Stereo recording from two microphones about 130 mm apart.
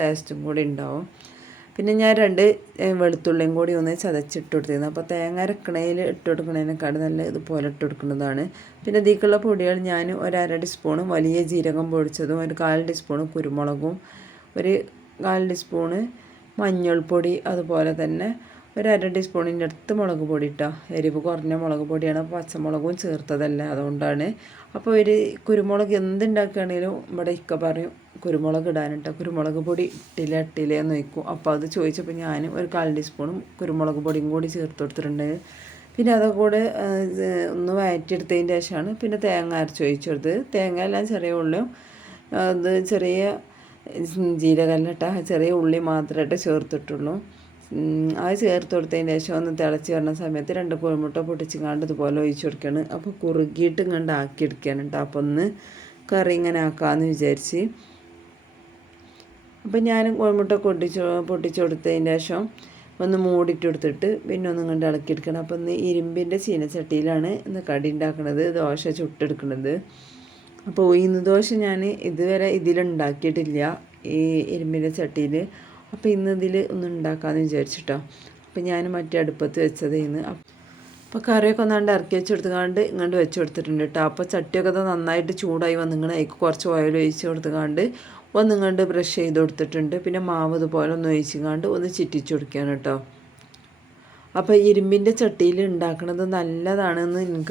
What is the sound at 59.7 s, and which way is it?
Speech, 15° right (ahead or behind).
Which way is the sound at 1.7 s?
15° right (ahead or behind).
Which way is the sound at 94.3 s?
10° right (ahead or behind).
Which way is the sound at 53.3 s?
45° right (ahead or behind).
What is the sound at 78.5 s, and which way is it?
Speech, 10° right (ahead or behind).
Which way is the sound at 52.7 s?
25° right (ahead or behind).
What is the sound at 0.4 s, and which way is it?
Speech, 25° right (ahead or behind).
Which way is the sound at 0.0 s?
10° right (ahead or behind).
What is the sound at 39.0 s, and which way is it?
Speech, 15° right (ahead or behind).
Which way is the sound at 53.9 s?
25° right (ahead or behind).